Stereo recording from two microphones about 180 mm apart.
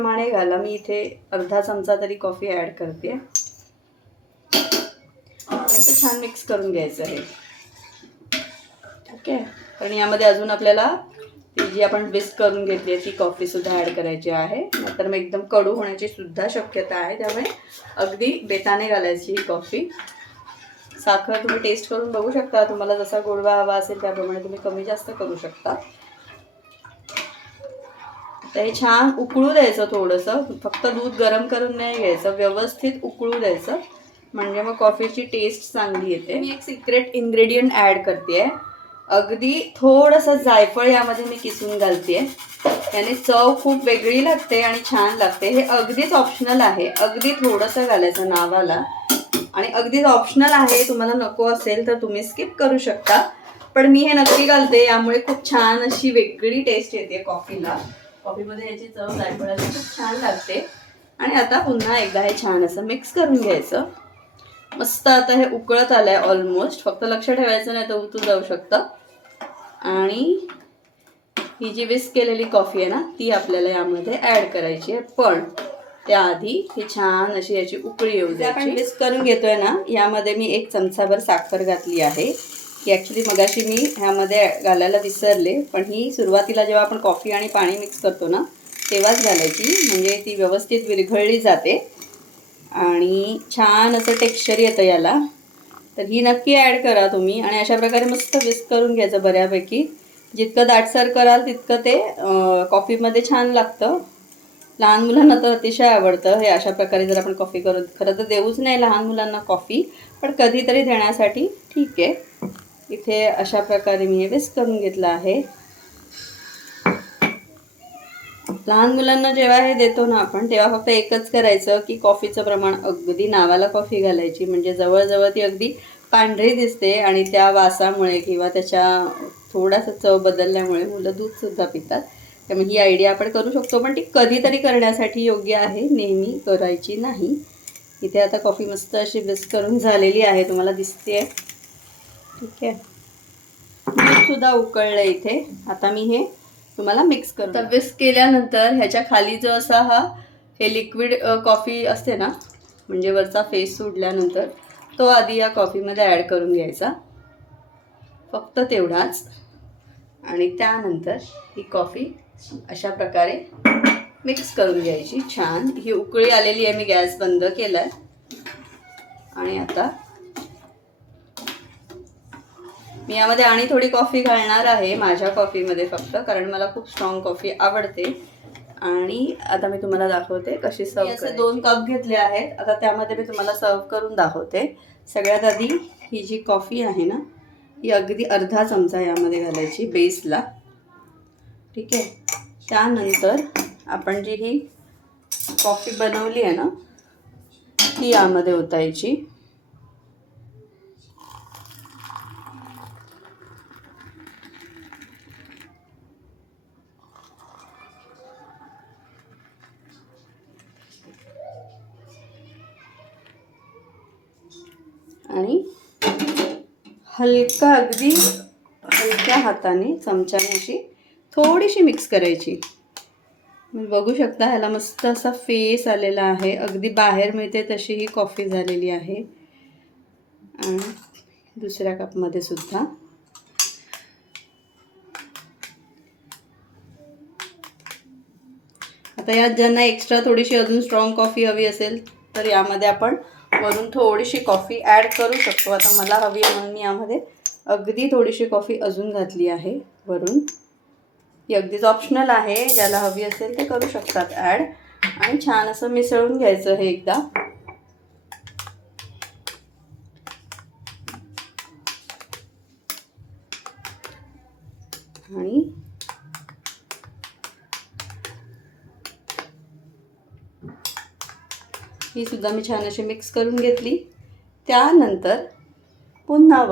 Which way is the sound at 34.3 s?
30° left (ahead or behind).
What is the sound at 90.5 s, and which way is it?
Speech, 85° left.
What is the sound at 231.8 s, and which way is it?
A woman's voice, 40° left (ahead or behind).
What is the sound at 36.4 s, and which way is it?
A woman's voice, 25° left (ahead or behind).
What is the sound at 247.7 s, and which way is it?
Speech, 40° left (ahead or behind).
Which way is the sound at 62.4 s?
35° left (ahead or behind).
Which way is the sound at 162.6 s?
45° left (ahead or behind).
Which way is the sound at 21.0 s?
35° left (ahead or behind).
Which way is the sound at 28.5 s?
35° left (ahead or behind).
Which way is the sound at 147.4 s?
40° left (ahead or behind).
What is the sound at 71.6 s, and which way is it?
A woman's voice, 35° left (ahead or behind).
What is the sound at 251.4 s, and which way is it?
A woman's voice, 40° left (ahead or behind).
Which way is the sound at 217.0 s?
80° left.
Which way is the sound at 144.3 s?
90° left.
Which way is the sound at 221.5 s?
40° left (ahead or behind).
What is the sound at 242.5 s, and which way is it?
Speech, 75° left (ahead or behind).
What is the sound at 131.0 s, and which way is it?
Speech, 45° left (ahead or behind).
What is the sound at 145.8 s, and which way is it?
Speech, 90° left.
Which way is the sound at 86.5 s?
70° left (ahead or behind).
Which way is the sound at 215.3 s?
65° left (ahead or behind).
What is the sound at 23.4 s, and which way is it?
A woman's voice, 40° left (ahead or behind).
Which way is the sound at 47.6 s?
40° left (ahead or behind).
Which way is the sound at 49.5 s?
35° left (ahead or behind).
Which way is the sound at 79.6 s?
70° left (ahead or behind).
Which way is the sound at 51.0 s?
15° left (ahead or behind).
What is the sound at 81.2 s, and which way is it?
A woman's voice, 30° left (ahead or behind).